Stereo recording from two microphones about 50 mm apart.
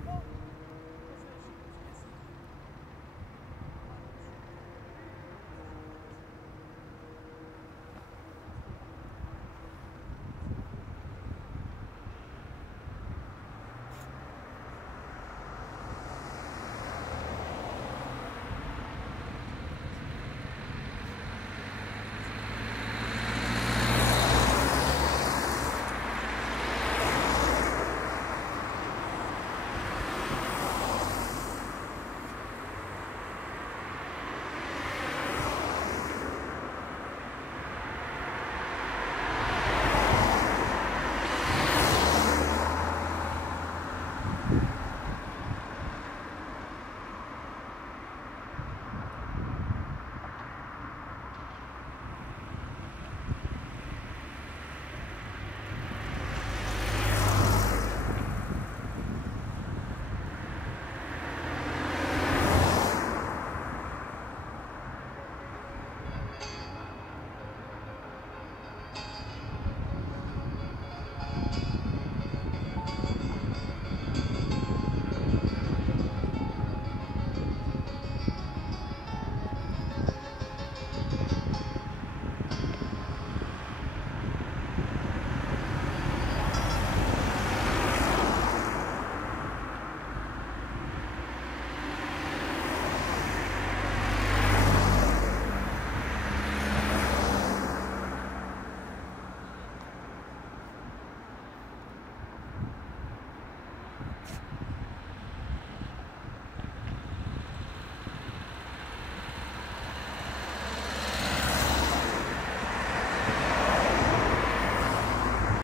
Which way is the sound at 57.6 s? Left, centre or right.
Left.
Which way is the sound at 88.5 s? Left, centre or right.
Left.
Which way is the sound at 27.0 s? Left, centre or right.
Left.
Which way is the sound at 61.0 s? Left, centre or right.
Right.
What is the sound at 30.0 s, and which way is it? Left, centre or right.
Vehicle, centre.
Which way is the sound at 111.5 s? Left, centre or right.
Left.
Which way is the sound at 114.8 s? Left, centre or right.
Left.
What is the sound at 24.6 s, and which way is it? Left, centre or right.
Vehicle, left.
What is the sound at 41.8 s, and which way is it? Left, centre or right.
Vehicle, left.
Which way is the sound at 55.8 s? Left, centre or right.
Centre.